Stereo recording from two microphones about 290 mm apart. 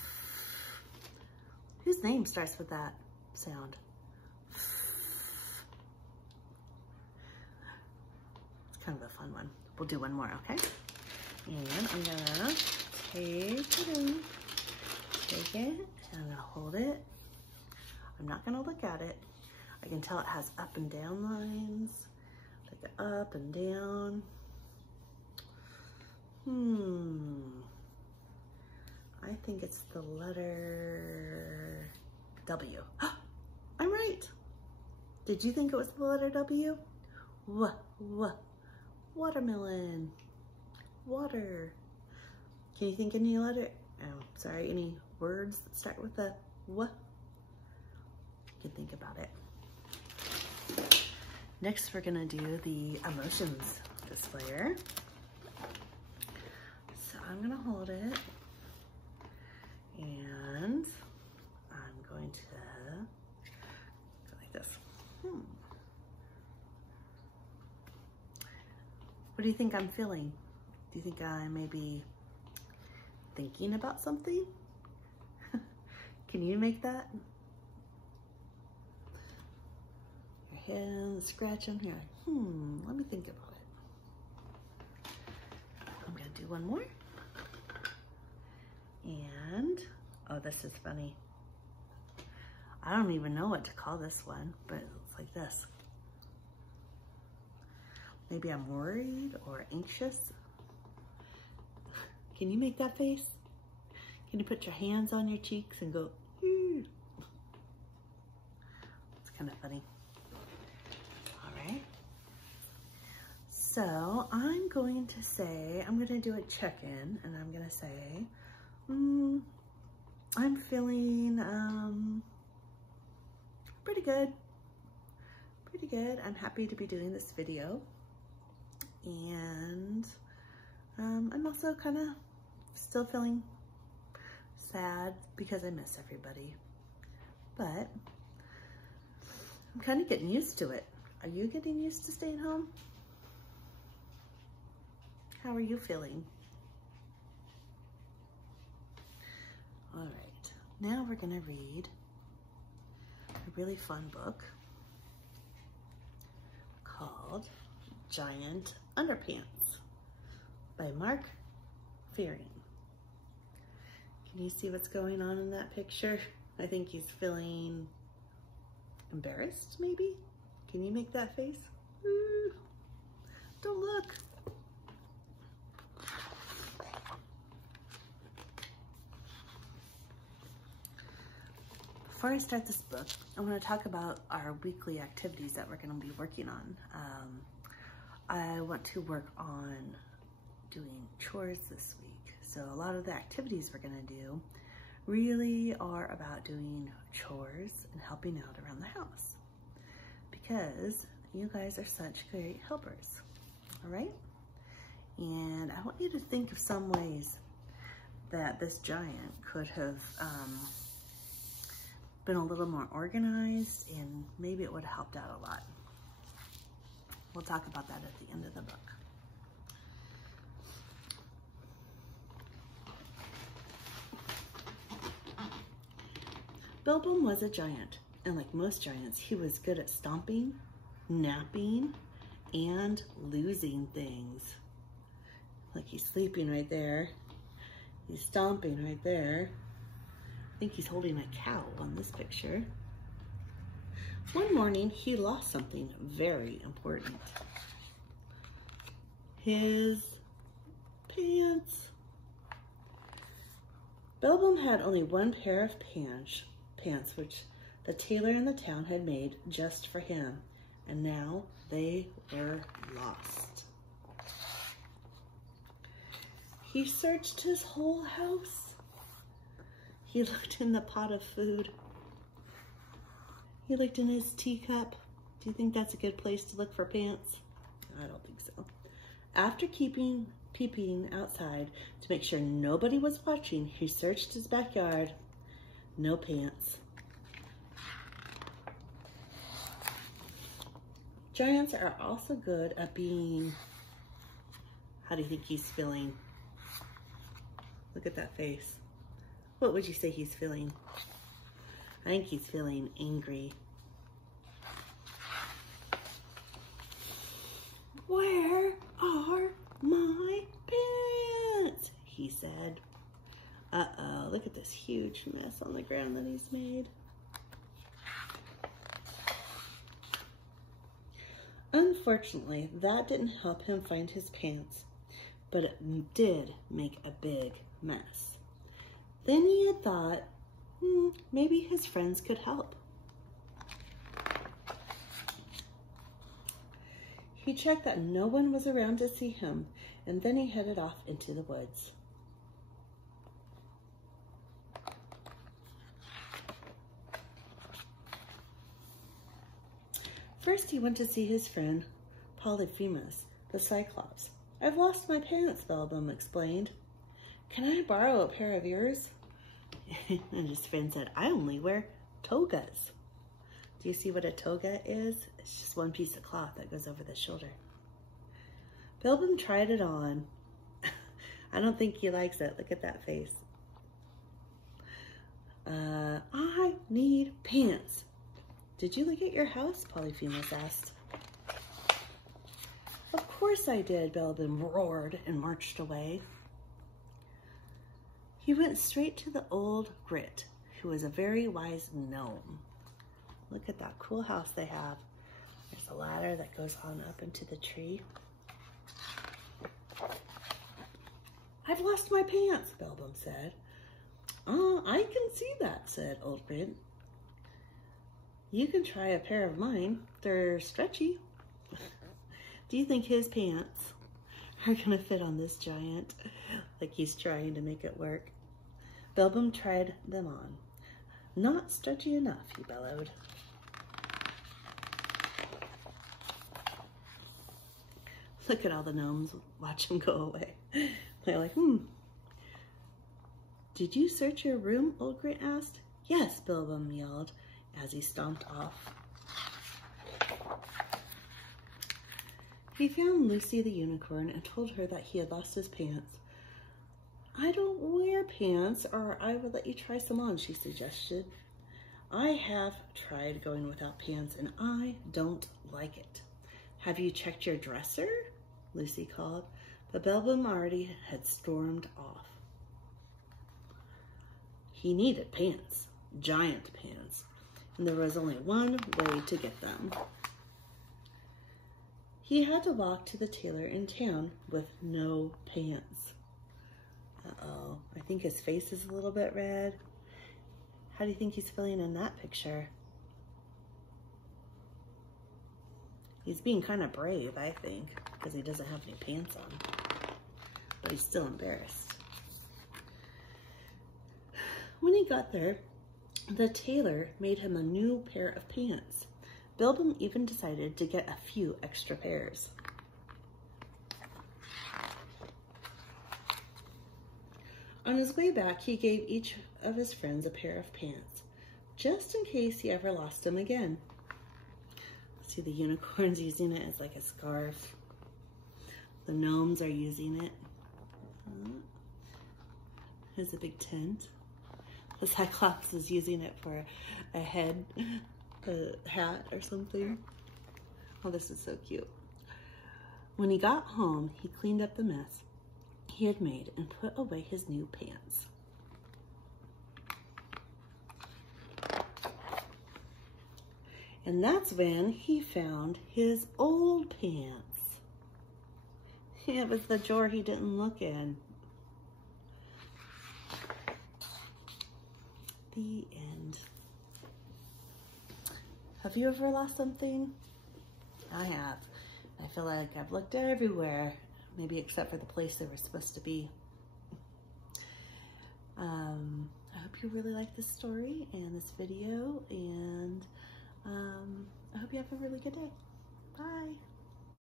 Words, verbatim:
Whose name starts with that sound? It's kind of a fun one. We'll do one more, okay? And I'm gonna take it in, take it, and I'm gonna hold it. I'm not gonna look at it. I can tell it has up and down lines. Take it up and down. Hmm. I think it's the letter W. I'm right. Did you think it was the letter W? W, w, watermelon, water. Can you think any letter? Oh, sorry, any words that start with a W? You can think about it. Next, we're gonna do the emotions displayer. So I'm gonna hold it and I'm going to go like this. Hmm. What do you think I'm feeling? Do you think I may be thinking about something? Can you make that? Your hands scratching here. Hmm, let me think about it. I'm gonna do one more. And, oh, this is funny. I don't even know what to call this one, but it's like this. Maybe I'm worried or anxious. Can you make that face? Can you put your hands on your cheeks and go, ew? It's kind of funny. All right. So I'm going to say, I'm going to do a check-in and I'm going to say, mm, I'm feeling um, pretty good. Pretty good. I'm happy to be doing this video. And um, I'm also kind of still feeling sad because I miss everybody, but I'm kind of getting used to it. Are you getting used to staying home? How are you feeling? All right, now we're gonna read a really fun book called Giant Underpants by Mark Fearing. Can you see what's going on in that picture? I think he's feeling embarrassed, maybe? Can you make that face? Ooh, don't look. Before I start this book, I want to talk about our weekly activities that we're going to be working on. Um, I want to work on doing chores this week. So a lot of the activities we're going to do really are about doing chores and helping out around the house, because you guys are such great helpers, all right? And I want you to think of some ways that this giant could have um, been a little more organized, and maybe it would have helped out a lot. We'll talk about that at the end of the book. Bilbo was a giant, and like most giants, he was good at stomping, napping, and losing things. Like he's sleeping right there. He's stomping right there. I think he's holding a cow on this picture. One morning, he lost something very important. His pants. Bilbo had only one pair of pants, pants which the tailor in the town had made just for him, and now they were lost. He searched his whole house. He looked in the pot of food. He looked in his teacup. Do you think that's a good place to look for pants? I don't think so. After keeping peeping outside to make sure nobody was watching, he searched his backyard. No pants. Giants are also good at being, how do you think he's feeling? Look at that face. What would you say he's feeling? I think he's feeling angry. "Where are my pants?" he said. Uh-oh, look at this huge mess on the ground that he's made. Unfortunately, that didn't help him find his pants, but it did make a big mess. Then he had thought, hmm, maybe his friends could help. He checked that no one was around to see him, and then he headed off into the woods. First, he went to see his friend, Polyphemus, the Cyclops. "I've lost my pants," Belobum explained. "Can I borrow a pair of yours?" And his friend said, "I only wear togas." Do you see what a toga is? It's just one piece of cloth that goes over the shoulder. Belobum tried it on. I don't think he likes it. Look at that face. Uh, I need pants. "Did you look at your house?" Polyphemus asked. "Of course I did," Belobum roared and marched away. He went straight to the old Grit, who was a very wise gnome. Look at that cool house they have. There's a ladder that goes on up into the tree. "I've lost my pants," Belobum said. "Ah, I can see that," said old Grit. "You can try a pair of mine. They're stretchy." Do you think his pants are gonna fit on this giant? Like he's trying to make it work. Belobum tried them on. "Not stretchy enough," he bellowed. Look at all the gnomes. Watch him go away. They're like, hmm. "Did you search your room?" old Grit asked. "Yes," Belobum yelled as he stomped off. He found Lucy the unicorn and told her that he had lost his pants. "I don't wear pants, or I would let you try some on," she suggested. "I have tried going without pants and I don't like it." "Have you checked your dresser?" Lucy called, but Belobum already had stormed off. He needed pants, giant pants, and there was only one way to get them. He had to walk to the tailor in town with no pants. Uh-oh, I think his face is a little bit red. How do you think he's feeling in that picture? He's being kind of brave, I think, because he doesn't have any pants on, but he's still embarrassed. When he got there, the tailor made him a new pair of pants. Belobum even decided to get a few extra pairs. On his way back, he gave each of his friends a pair of pants, just in case he ever lost them again. See, the unicorn's using it as like a scarf. The gnomes are using it. Here's a big tent. The Cyclops is using it for a head, a hat or something. Oh, this is so cute. When he got home, he cleaned up the mess he had made and put away his new pants. And that's when he found his old pants. It was the drawer he didn't look in. The end. Have you ever lost something? I have. I feel like I've looked everywhere, maybe except for the place they were supposed to be. Um, I hope you really like this story and this video, and um, I hope you have a really good day. Bye.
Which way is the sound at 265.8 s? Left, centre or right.
Centre.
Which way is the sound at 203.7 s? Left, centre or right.
Centre.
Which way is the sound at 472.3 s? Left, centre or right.
Left.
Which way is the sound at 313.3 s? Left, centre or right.
Left.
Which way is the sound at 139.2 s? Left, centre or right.
Centre.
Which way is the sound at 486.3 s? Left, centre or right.
Centre.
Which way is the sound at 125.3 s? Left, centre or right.
Centre.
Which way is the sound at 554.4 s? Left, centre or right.
Centre.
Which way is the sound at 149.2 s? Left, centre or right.
Centre.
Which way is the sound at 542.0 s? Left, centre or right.
Centre.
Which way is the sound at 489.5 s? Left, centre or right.
Centre.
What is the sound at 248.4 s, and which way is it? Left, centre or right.
Typing, centre.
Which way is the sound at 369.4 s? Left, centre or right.
Centre.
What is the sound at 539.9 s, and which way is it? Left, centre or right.
Typing, centre.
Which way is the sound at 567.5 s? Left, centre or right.
Centre.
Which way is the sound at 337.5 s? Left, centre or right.
Centre.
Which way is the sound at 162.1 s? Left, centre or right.
Centre.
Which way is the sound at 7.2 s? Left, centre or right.
Centre.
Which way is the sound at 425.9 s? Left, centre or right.
Centre.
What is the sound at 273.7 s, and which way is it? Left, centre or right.
Speech, left.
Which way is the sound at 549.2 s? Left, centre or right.
Left.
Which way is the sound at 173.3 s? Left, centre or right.
Centre.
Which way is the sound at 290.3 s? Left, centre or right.
Centre.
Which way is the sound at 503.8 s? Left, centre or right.
Centre.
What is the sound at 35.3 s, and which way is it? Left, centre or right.
Speech, centre.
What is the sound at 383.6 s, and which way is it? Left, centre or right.
Speech, centre.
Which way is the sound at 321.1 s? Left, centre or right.
Centre.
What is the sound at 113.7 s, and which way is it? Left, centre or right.
Speech, centre.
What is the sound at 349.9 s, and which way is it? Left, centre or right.
A woman's voice, left.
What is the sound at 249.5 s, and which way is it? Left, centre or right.
Speech, left.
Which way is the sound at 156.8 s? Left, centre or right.
Centre.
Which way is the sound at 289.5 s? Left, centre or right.
Centre.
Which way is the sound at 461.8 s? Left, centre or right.
Left.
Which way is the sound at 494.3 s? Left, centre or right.
Left.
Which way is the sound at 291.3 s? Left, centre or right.
Centre.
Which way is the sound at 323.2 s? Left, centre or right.
Centre.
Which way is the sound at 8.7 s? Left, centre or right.
Centre.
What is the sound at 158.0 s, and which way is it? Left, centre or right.
Speech, centre.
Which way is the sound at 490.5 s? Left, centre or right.
Centre.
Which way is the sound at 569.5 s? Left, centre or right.
Centre.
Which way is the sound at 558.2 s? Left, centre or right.
Centre.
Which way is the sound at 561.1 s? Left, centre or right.
Centre.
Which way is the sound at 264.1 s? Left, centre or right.
Centre.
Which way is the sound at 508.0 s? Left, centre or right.
Left.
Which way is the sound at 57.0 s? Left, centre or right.
Centre.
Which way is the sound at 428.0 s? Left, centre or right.
Left.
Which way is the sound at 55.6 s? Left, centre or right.
Centre.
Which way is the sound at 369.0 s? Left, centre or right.
Centre.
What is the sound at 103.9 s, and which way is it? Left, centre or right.
Speech, centre.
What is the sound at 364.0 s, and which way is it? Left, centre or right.
A woman's voice, centre.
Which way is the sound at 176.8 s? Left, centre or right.
Centre.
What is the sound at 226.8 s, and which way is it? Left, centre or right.
Speech, centre.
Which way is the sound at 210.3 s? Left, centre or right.
Centre.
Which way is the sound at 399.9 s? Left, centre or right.
Centre.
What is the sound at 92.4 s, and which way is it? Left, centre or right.
Speech, centre.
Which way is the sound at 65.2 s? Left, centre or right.
Centre.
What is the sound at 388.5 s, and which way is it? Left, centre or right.
Speech, left.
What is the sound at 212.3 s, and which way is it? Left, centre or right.
Speech, centre.